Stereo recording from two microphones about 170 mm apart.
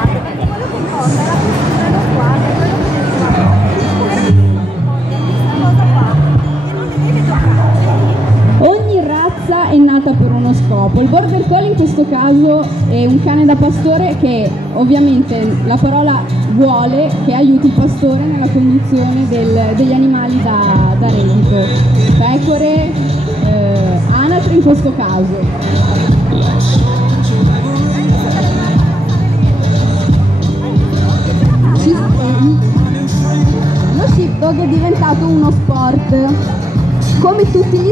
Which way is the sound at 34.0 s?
20° right (ahead or behind).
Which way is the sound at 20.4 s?
35° right (ahead or behind).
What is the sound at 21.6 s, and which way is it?
Speech, 35° right (ahead or behind).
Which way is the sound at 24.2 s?
35° right (ahead or behind).